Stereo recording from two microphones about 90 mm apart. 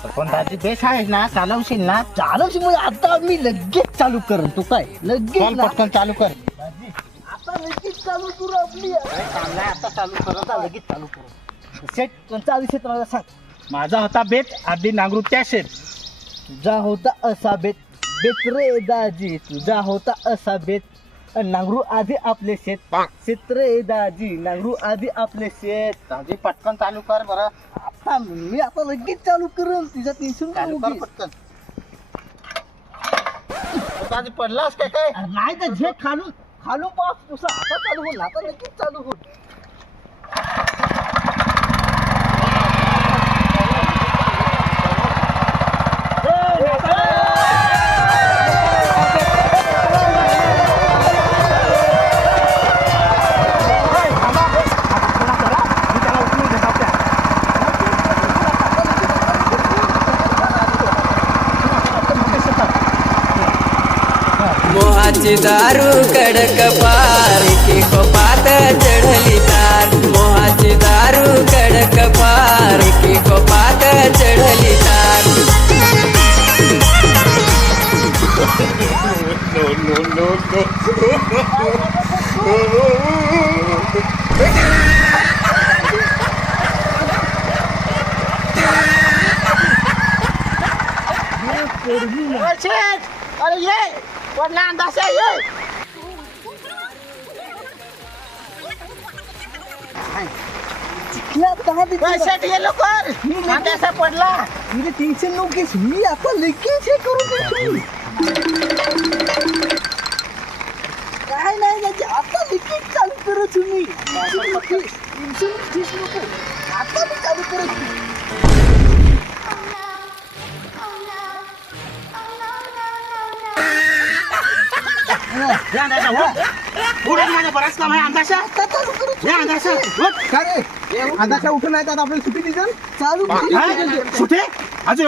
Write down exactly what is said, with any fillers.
पण दाजी बेस आहेस ना, चालवशील ना? चालवशील म्हणजे आता मी लगेच चालू कर. तू काय लगेच पटकन चालू कर. आता लगेच चालू करू आपली. चांगला आता चालू कर, लगेच चालू करू. शेट कोणता विषय मला सांग. माझा होता बेत आधी नांगरूच्या शेत. तुझा होता असा बेत बेत रे दाजी, तुझा होता असा बेत. नांगरू आधी आपले शेत शेत रे दाजी, नांगरू आधी आपले शेत. दाजी पटकन चालू कर बरं. आता मी आता लगेच चालू करेन. तुझ्या टेन्शन चालू कर पटकन. दाजी पडलास काय काय? नाही तर जे खालू खालू पास तुझा आता चालू होईल. आता लगेच चालू होईल. मोहाची दारू कडक पार की कोपात चढली तार. मोहाची दारू कडक पार की कोपात चढली तार. No no no no. अरे ये पडला अंदाज आहे. पडला म्हणजे टेन्शन नको. मी आता लगेच हे करू. काय नाही आता लगेच चालू करू. तुम्ही आता मी चालू करत. बराच काम आहे. अंदाजा अंदाजा उठून नाही आपल्याला सुट्टी दिसल चालू सुटे अजून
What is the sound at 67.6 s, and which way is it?
Music, centre (ahead or behind).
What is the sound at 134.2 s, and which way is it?
Speech, centre (ahead or behind).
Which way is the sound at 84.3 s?
Centre (ahead or behind).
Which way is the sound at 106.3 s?
20° left (ahead or behind).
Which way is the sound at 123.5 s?
Centre (ahead or behind).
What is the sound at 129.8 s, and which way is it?
Speech, centre (ahead or behind).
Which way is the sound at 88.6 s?
Centre (ahead or behind).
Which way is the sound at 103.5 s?
15° right (ahead or behind).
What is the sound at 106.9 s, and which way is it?
Speech, centre (ahead or behind).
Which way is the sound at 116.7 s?
Centre (ahead or behind).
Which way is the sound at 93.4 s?
5° right (ahead or behind).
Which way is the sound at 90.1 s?
Centre (ahead or behind).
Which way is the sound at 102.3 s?
5° right (ahead or behind).